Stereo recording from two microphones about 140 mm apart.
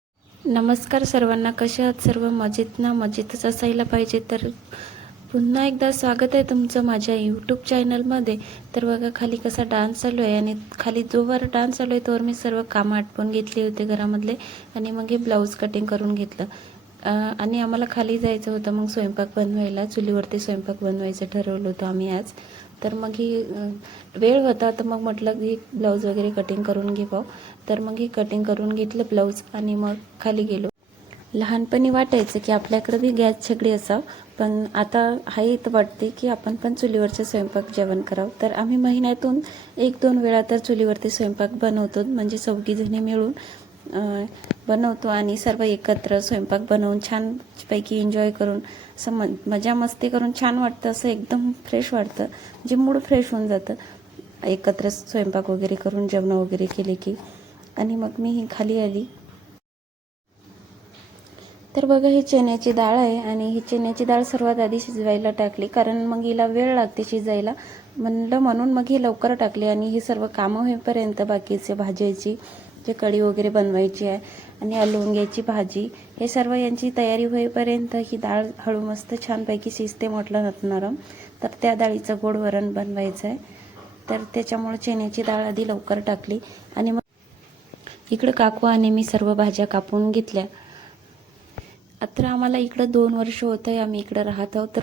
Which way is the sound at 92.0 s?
55° right (ahead or behind).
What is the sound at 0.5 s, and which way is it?
A woman's voice, 55° right (ahead or behind).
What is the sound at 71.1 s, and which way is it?
A woman's voice, 25° right (ahead or behind).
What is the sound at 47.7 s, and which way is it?
A woman's voice, 40° right (ahead or behind).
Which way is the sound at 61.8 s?
35° right (ahead or behind).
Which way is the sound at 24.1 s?
35° right (ahead or behind).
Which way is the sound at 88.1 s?
45° right (ahead or behind).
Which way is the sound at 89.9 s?
30° right (ahead or behind).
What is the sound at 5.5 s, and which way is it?
A woman's voice, 50° right (ahead or behind).